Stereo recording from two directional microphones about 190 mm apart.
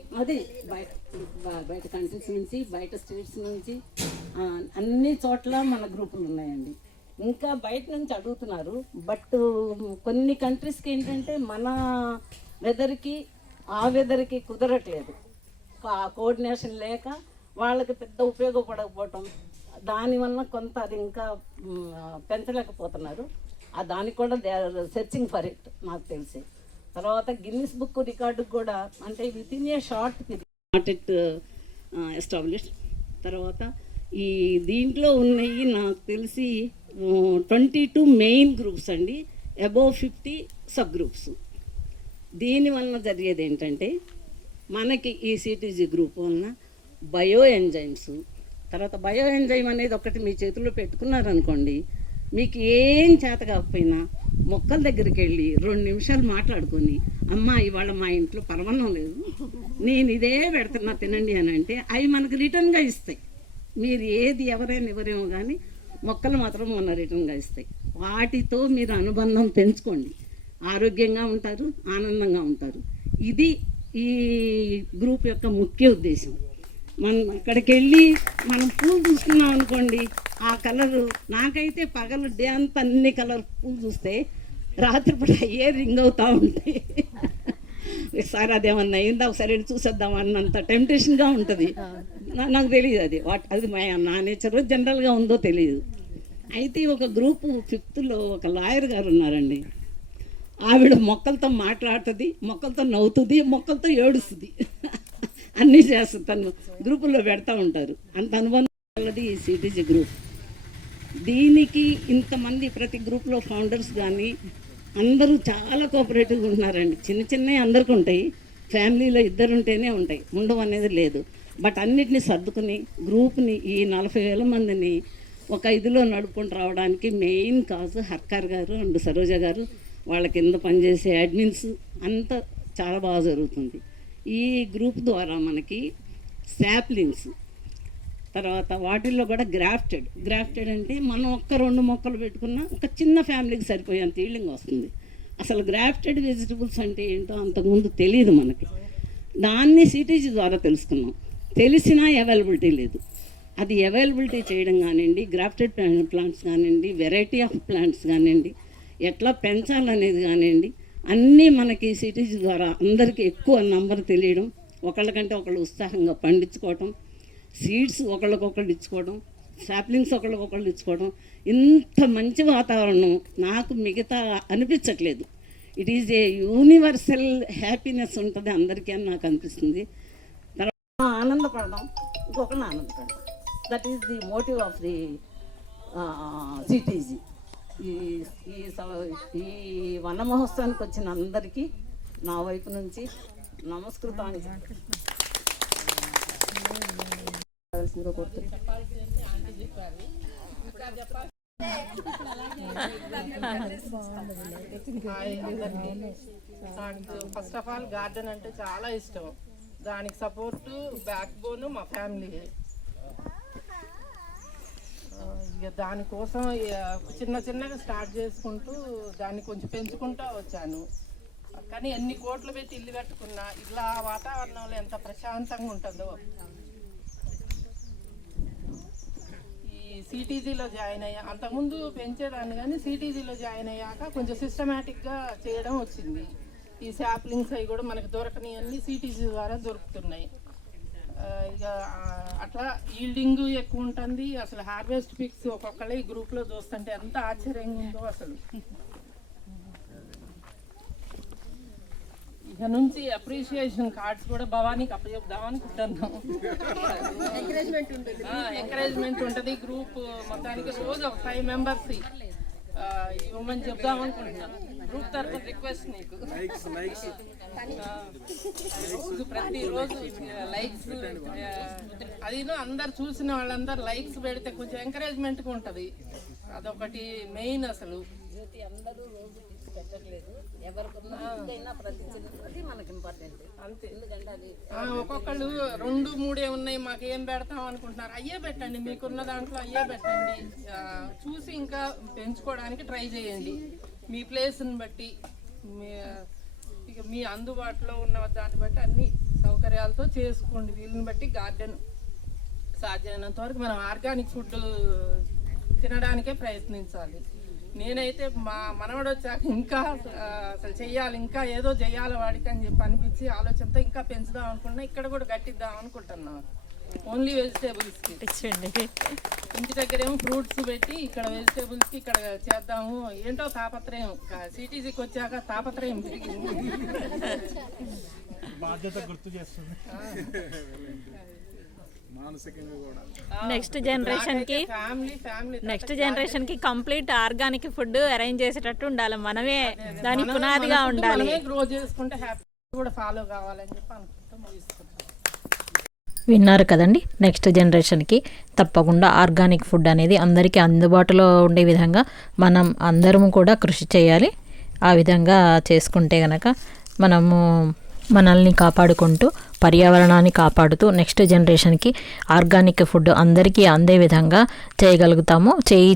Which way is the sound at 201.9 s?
25° right (ahead or behind).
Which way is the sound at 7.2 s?
40° left (ahead or behind).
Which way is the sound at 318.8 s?
40° right (ahead or behind).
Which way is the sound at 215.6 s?
10° left (ahead or behind).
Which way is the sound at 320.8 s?
40° left (ahead or behind).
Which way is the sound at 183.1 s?
45° right (ahead or behind).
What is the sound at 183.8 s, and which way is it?
Speech, 45° right (ahead or behind).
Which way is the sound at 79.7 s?
45° right (ahead or behind).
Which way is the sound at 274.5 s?
Centre (ahead or behind).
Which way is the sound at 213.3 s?
45° right (ahead or behind).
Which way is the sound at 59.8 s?
45° right (ahead or behind).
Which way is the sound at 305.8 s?
5° right (ahead or behind).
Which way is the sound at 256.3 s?
55° right (ahead or behind).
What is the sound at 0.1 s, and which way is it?
A woman's voice, 50° left (ahead or behind).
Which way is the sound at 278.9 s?
30° right (ahead or behind).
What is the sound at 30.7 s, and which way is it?
Speech, 40° right (ahead or behind).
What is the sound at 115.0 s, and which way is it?
Speech, 40° right (ahead or behind).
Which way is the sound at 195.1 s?
30° right (ahead or behind).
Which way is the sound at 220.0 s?
10° left (ahead or behind).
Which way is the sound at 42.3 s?
45° right (ahead or behind).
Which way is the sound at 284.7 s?
10° left (ahead or behind).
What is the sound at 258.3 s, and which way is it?
Speech, centre (ahead or behind).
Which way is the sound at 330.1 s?
55° right (ahead or behind).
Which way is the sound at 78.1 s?
55° left (ahead or behind).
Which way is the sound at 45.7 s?
45° right (ahead or behind).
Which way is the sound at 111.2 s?
45° right (ahead or behind).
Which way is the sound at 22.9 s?
5° right (ahead or behind).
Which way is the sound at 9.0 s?
10° left (ahead or behind).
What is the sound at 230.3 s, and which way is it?
Speech, 10° left (ahead or behind).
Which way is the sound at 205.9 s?
35° right (ahead or behind).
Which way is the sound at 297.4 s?
5° right (ahead or behind).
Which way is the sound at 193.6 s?
Centre (ahead or behind).